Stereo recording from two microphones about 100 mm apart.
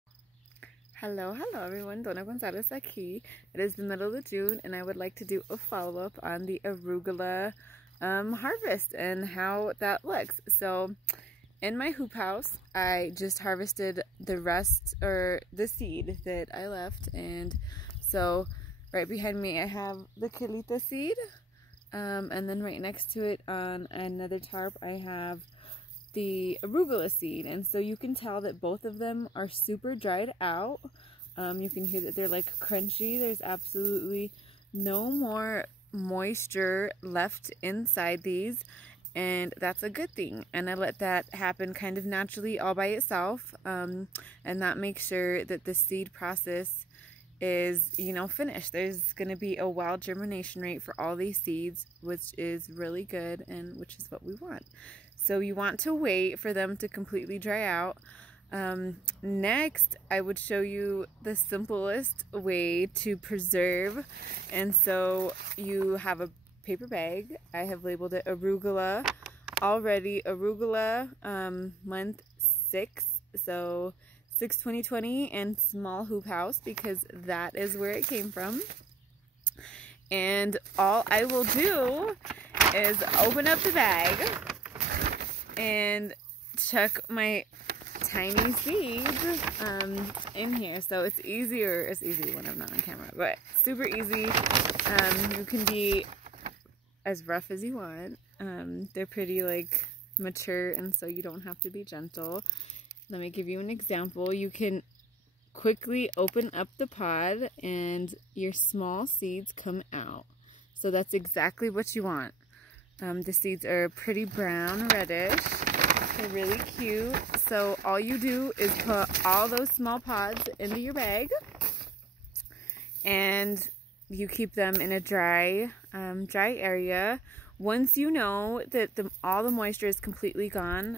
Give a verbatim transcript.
Hello, hello everyone, Donna Gonzalez aquí. It is the middle of June and I would like to do a follow-up on the arugula um, harvest and how that looks. So in my hoop house, I just harvested the rest, or the seed that I left, and so right behind me I have the Kelita seed, um, and then right next to it on another tarp I have the arugula seed. And so you can tell that both of them are super dried out. Um, you can hear that they're like crunchy. There's absolutely no more moisture left inside these, and that's a good thing. And I let that happen kind of naturally all by itself, um, and that makes sure that the seed process is, you know, finished. There's going to be a wild germination rate for all these seeds, which is really good and which is what we want. So you want to wait for them to completely dry out. Um, next, I would show you the simplest way to preserve. And so you have a paper bag. I have labeled it arugula already. Arugula um, month six. So six twenty twenty and small hoop house, because that is where it came from. And all I will do is open up the bag and chuck my tiny seeds um, in here. So it's easier, it's easy when I'm not on camera, but super easy. Um, you can be as rough as you want. Um, they're pretty like mature, and so you don't have to be gentle. Let me give you an example. You can quickly open up the pod and your small seeds come out. So that's exactly what you want. Um, the seeds are pretty brown, reddish. They're really cute. So all you do is put all those small pods into your bag, and you keep them in a dry, um, dry area. Once you know that the, all the moisture is completely gone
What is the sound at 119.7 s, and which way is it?
Speech, 40° left (ahead or behind).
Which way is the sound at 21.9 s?
40° left (ahead or behind).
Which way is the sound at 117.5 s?
25° left (ahead or behind).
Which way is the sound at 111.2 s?
35° left (ahead or behind).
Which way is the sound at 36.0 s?
25° left (ahead or behind).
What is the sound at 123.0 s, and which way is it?
Speech, 20° left (ahead or behind).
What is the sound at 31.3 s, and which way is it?
A woman's voice, 85° left.